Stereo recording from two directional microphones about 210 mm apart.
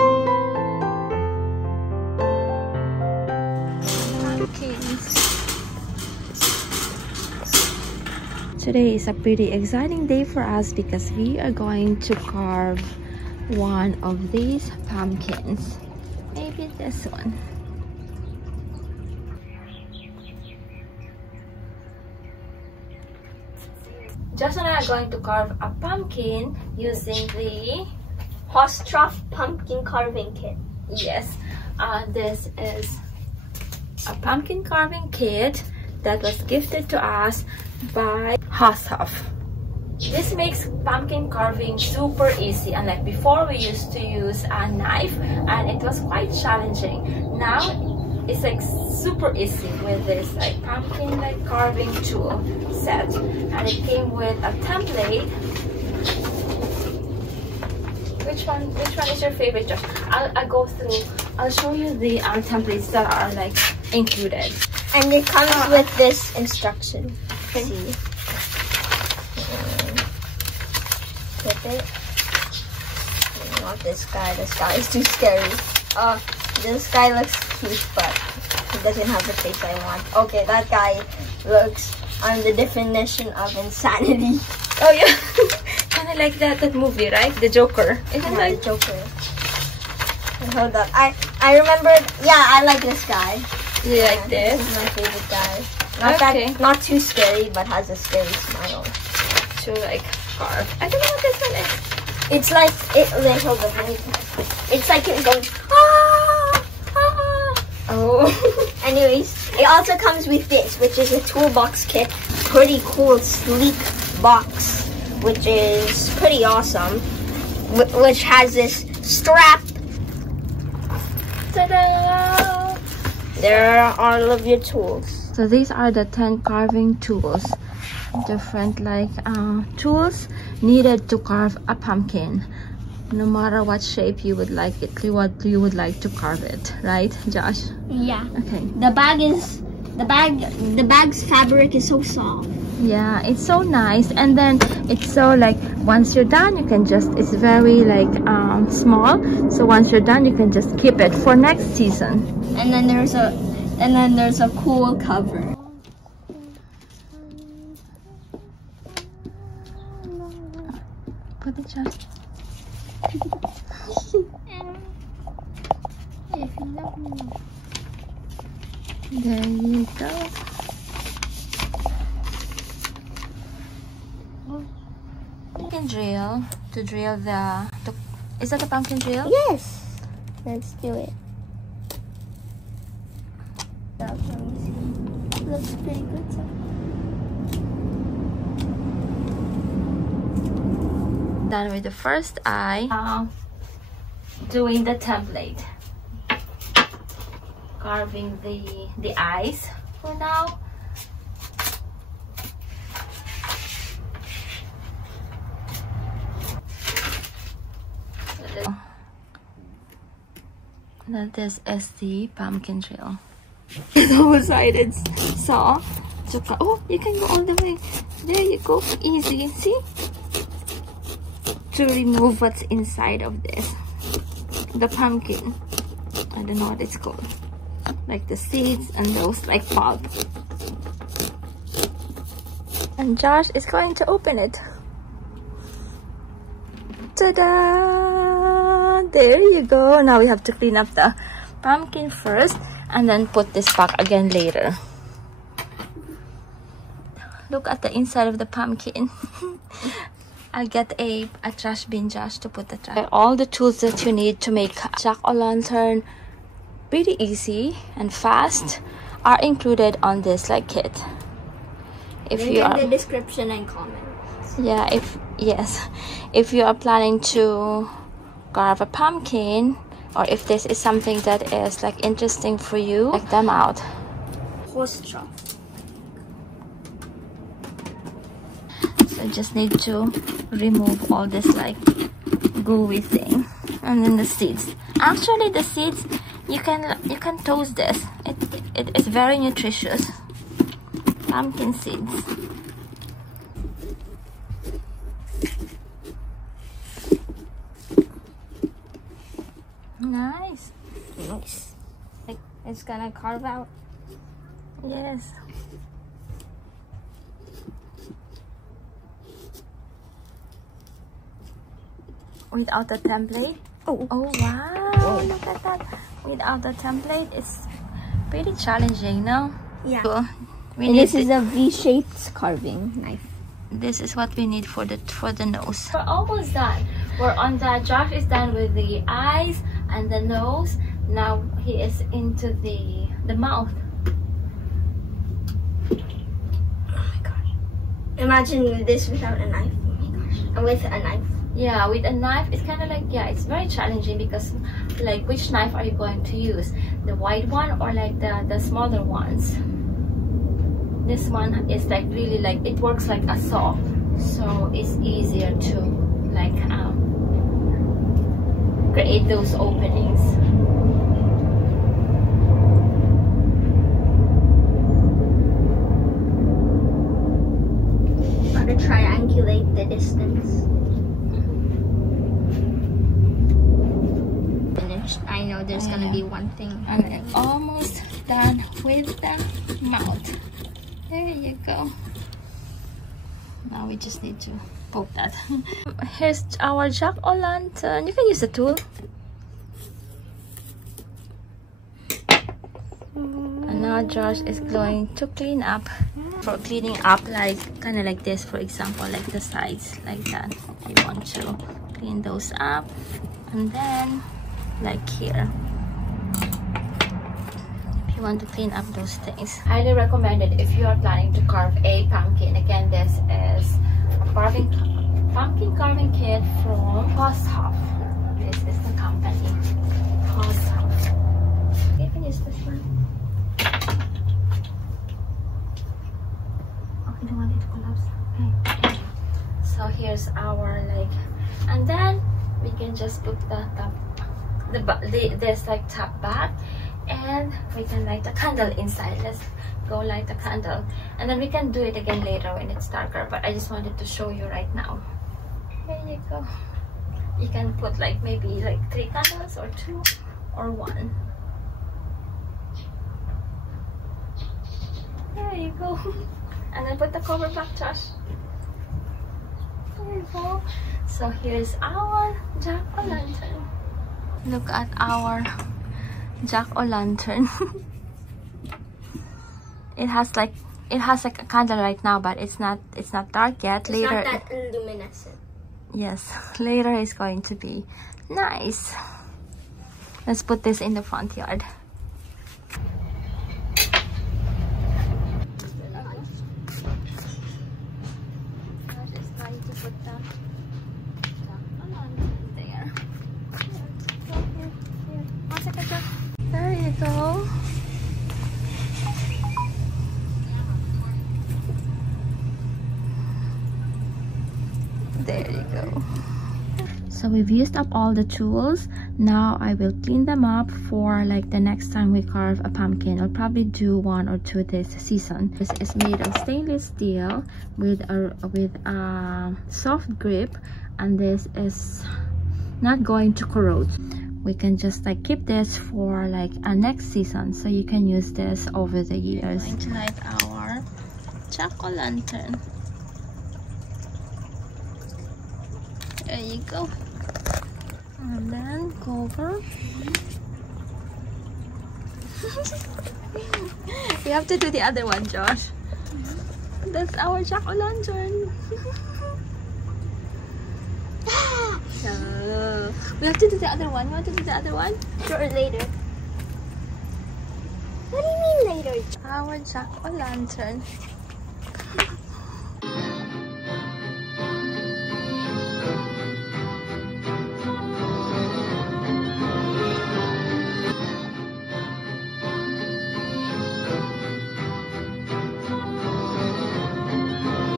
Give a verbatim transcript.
Today is a pretty exciting day for us because we are going to carve one of these pumpkins. Maybe this one. Josh and I are going to carve a pumpkin using the Hostroph pumpkin carving kit. Yes, uh, this is a pumpkin carving kit that was gifted to us by Hostroph. This makes pumpkin carving super easy, unlike before we used to use a knife and it was quite challenging. Now it's like super easy with this like pumpkin like carving tool set, and it came with a template. Which one which one is your favorite, Josh? I'll, I'll go through, I'll show you the uh, templates that are like included. And it comes uh, with this instruction. Okay. See. Flip it. Not this guy. This guy is too scary. Uh, this guy looks cute, but he doesn't have the face I want. Okay, that guy looks on the definition of insanity. Oh yeah, kind of like that that movie, right? The Joker. Isn't yeah, like the Joker? Hold up. I I remembered. Yeah, I like this guy. You yeah, like this? This is my favorite guy. Not okay. that, not too scary, but has a scary smile. To like carve. I don't know what this one is. It's like it. Like, hold up. It's like it goes. Ah, ah. Oh. Anyways, it also comes with this, which is a toolbox kit. Pretty cool, sleek box, which is pretty awesome. Wh which has this strap. Ta-da! There are all of your tools. So these are the ten carving tools. Different like uh, tools needed to carve a pumpkin. No matter what shape you would like it, what you would like to carve it, right, Josh? Yeah. Okay. The bag is the bag. The bag's fabric is so soft. Yeah, it's so nice, and then it's so like once you're done, you can just. It's very like um, small, so once you're done, you can just keep it for next season. And then there's a, and then there's a cool cover. Подичай. There you go. Pumpkin drill to drill the, to, is that a pumpkin drill? Yes. Let's do it. Looks pretty good. So. Done with the first eye. Now doing the template. Carving the the eyes for now. Now this is the pumpkin drill. Double-sided saw. Oh, you can go all the way. There you go. Easy. See? To remove what's inside of this. The pumpkin. I don't know what it's called. Like the seeds and those like pulp. And Josh is going to open it. Ta-da! There you go. Now we have to clean up the pumpkin first and then put this back again later. Look at the inside of the pumpkin. I'll get a, a trash bin, Josh, to put the trash. All the tools that you need to make jack-o'-lantern pretty easy and fast are included on this like kit. If Link you are in the description and comments. Yeah, if yes, if you are planning to carve a pumpkin, or if this is something that is like interesting for you, check them out. Horse straw. So I just need to remove all this like gooey thing, and then the seeds. Actually, the seeds you can you can toast this. It it is very nutritious. Pumpkin seeds. Nice. Nice. It's gonna carve out. Yes. Without the template. Oh, oh wow! Whoa. Look at that. Without the template, it's pretty challenging, no? Yeah. So we and this is a V-shaped carving knife. This is what we need for the for the nose. We're almost done. We're on the Josh is done with the eyes and the nose. Now he is into the the mouth. Oh my gosh! Imagine this without a knife. Oh my gosh! And with a knife. Yeah, with a knife, it's kind of like, yeah, it's very challenging because, like, which knife are you going to use? The wide one or like the, the smaller ones? This one is like really like, it works like a saw. So it's easier to like um, create those openings. Gotta triangulate the distance. I know there's gonna be one thing. And I'm almost done with the mouth. There you go. Now we just need to poke that. Here's our jack-o'-lantern. You can use the tool. Mm. And now Josh is going to clean up. For cleaning up, like kind of like this, for example, like the sides, like that. You want to clean those up, and then like here, if you want to clean up those things. Highly recommended if you are planning to carve a pumpkin. Again, this is a carving pumpkin carving kit from Haushof. This is the company Haushof. You can use this one. Okay, don't want it to collapse. Okay. So here's our like, and then we can just put the top. The, the this like top back, and we can light a candle inside. Let's go light a candle, and then we can do it again later when it's darker, but I just wanted to show you right now. Here you go. You can put like maybe like three candles or two or one. There you go. And then put the cover back, Josh. There you go. So here's our jack-o'-lantern. Look at our jack-o'-lantern. It has like it has like a candle right now, but it's not it's not dark yet. It's later, not that luminescent. Yes, later it's going to be nice. Let's put this in the front yard. Go. There you go. So we've used up all the tools. Now I will clean them up for like the next time we carve a pumpkin. I'll probably do one or two this season. This is made of stainless steel with a with a soft grip, and this is not going to corrode. We can just like keep this for like a next season, so you can use this over the years. We're going to light our jack-o'-lantern. There you go. And then cover. You have to do the other one, Josh. That's our jack-o'-lantern. So we have to do the other one. You want to do the other one? Sure, later. What do you mean later? Our jack-o'-lantern.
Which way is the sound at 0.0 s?
Centre (ahead or behind).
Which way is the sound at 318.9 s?
Centre (ahead or behind).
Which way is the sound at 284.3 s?
20° left (ahead or behind).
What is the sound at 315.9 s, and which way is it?
Speech, 15° right (ahead or behind).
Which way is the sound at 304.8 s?
10° right (ahead or behind).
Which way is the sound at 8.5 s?
10° left (ahead or behind).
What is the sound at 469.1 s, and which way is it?
Music, 10° left (ahead or behind).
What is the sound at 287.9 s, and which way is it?
Speech, 20° left (ahead or behind).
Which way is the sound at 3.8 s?
Centre (ahead or behind).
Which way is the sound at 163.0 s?
Centre (ahead or behind).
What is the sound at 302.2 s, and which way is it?
Speech, centre (ahead or behind).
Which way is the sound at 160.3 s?
Centre (ahead or behind).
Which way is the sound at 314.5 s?
10° right (ahead or behind).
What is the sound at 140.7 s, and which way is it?
A woman's voice, 35° right (ahead or behind).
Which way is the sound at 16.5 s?
5° left (ahead or behind).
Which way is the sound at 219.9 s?
15° left (ahead or behind).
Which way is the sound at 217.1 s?
15° left (ahead or behind).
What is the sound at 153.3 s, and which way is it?
Vehicle, centre (ahead or behind).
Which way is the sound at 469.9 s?
10° left (ahead or behind).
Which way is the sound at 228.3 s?
45° left (ahead or behind).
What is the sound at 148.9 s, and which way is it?
A woman's voice, 15° left (ahead or behind).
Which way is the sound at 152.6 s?
20° right (ahead or behind).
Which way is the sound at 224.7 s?
30° left (ahead or behind).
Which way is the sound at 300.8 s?
Centre (ahead or behind).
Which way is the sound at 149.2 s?
10° right (ahead or behind).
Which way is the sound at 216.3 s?
35° left (ahead or behind).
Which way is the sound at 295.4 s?
Centre (ahead or behind).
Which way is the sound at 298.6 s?
Centre (ahead or behind).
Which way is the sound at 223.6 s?
20° left (ahead or behind).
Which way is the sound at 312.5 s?
10° right (ahead or behind).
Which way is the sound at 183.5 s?
Centre (ahead or behind).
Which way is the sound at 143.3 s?
Centre (ahead or behind).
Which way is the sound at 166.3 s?
Centre (ahead or behind).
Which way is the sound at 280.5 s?
20° left (ahead or behind).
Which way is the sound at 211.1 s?
5° right (ahead or behind).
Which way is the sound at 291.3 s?
25° left (ahead or behind).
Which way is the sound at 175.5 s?
Centre (ahead or behind).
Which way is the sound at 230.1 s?
20° left (ahead or behind).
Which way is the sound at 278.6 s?
15° left (ahead or behind).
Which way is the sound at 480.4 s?
5° left (ahead or behind).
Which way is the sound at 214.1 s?
40° left (ahead or behind).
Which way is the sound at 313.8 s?
Centre (ahead or behind).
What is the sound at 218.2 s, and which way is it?
Speech, 40° left (ahead or behind).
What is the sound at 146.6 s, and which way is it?
A woman's voice, 10° right (ahead or behind).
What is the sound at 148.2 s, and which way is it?
A woman's voice, 10° left (ahead or behind).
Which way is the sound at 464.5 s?
5° left (ahead or behind).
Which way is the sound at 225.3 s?
15° left (ahead or behind).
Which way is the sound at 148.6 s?
10° right (ahead or behind).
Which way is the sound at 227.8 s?
50° left (ahead or behind).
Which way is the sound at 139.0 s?
Centre (ahead or behind).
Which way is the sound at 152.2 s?
Centre (ahead or behind).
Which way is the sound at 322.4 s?
20° right (ahead or behind).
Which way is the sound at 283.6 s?
15° left (ahead or behind).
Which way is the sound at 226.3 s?
40° left (ahead or behind).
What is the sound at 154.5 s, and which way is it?
A woman's voice, centre (ahead or behind).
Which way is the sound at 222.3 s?
40° left (ahead or behind).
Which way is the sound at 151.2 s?
5° left (ahead or behind).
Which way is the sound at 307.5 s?
Centre (ahead or behind).